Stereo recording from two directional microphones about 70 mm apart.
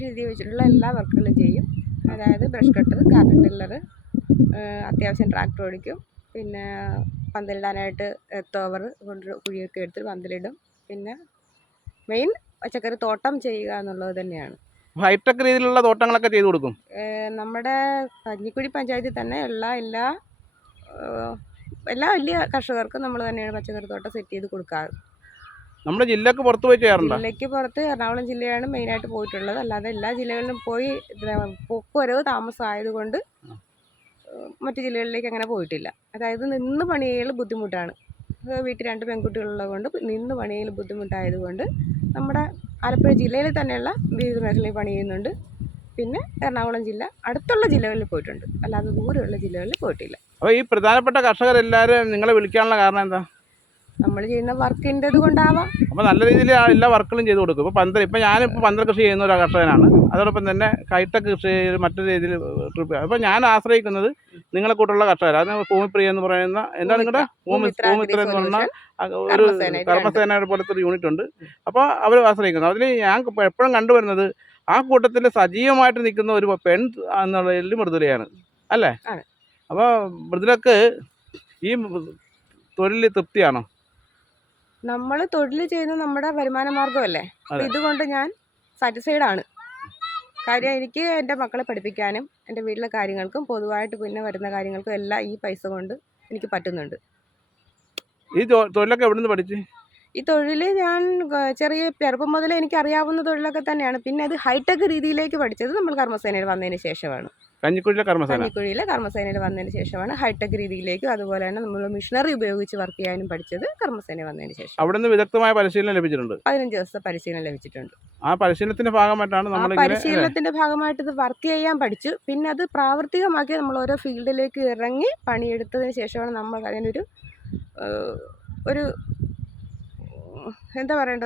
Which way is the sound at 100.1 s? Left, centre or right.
Left.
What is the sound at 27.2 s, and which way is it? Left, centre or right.
Speech, left.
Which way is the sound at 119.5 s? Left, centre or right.
Left.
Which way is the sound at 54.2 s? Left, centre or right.
Left.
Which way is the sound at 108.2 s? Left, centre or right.
Left.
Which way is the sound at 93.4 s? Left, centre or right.
Left.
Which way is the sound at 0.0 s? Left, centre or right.
Left.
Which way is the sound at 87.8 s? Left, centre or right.
Left.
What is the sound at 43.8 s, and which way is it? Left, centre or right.
A woman's voice, left.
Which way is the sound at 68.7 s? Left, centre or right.
Centre.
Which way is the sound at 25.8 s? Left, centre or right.
Centre.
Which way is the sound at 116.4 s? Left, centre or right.
Left.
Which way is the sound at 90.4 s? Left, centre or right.
Left.